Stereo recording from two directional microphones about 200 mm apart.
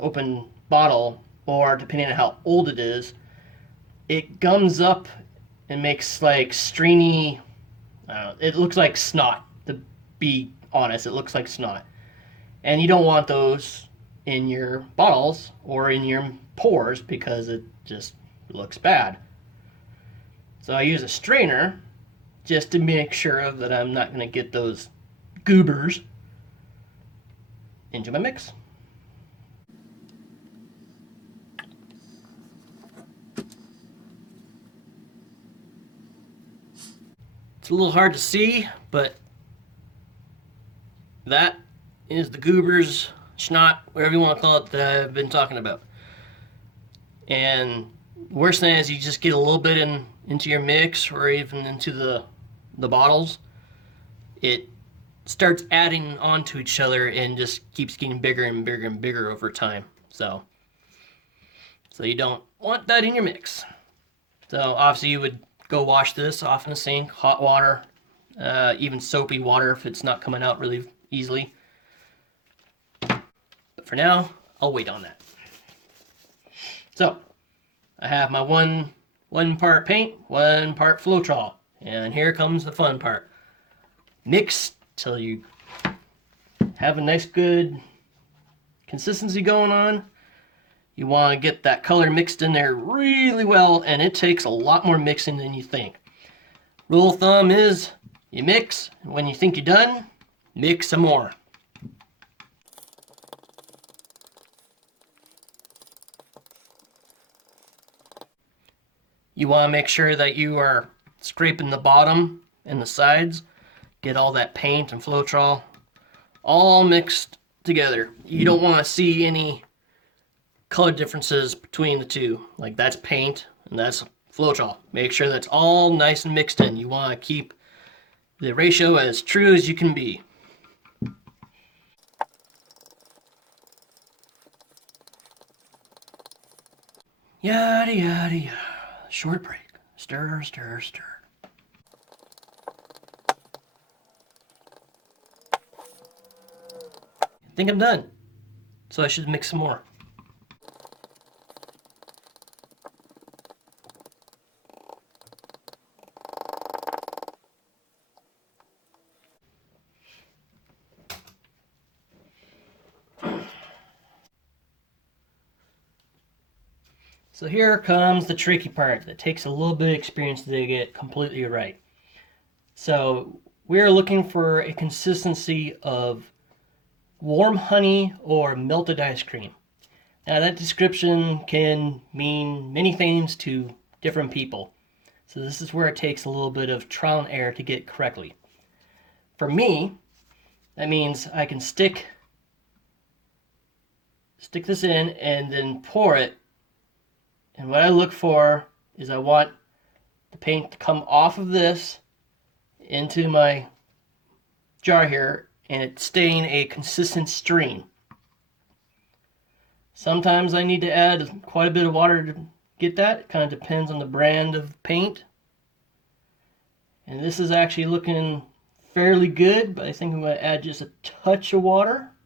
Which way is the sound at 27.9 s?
45° right (ahead or behind).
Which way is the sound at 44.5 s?
60° right (ahead or behind).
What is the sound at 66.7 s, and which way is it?
Speech, 55° right (ahead or behind).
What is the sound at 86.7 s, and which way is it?
Speech, 45° right (ahead or behind).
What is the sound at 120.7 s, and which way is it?
Speech, 60° right (ahead or behind).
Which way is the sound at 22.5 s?
45° right (ahead or behind).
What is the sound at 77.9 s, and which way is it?
Speech, 50° right (ahead or behind).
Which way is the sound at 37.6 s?
60° right (ahead or behind).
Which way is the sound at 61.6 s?
60° right (ahead or behind).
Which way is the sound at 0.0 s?
45° right (ahead or behind).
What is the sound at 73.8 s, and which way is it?
Speech, 55° right (ahead or behind).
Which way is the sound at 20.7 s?
40° right (ahead or behind).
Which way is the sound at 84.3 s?
55° right (ahead or behind).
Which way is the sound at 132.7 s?
20° left (ahead or behind).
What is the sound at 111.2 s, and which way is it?
Speech, 55° right (ahead or behind).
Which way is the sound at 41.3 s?
60° right (ahead or behind).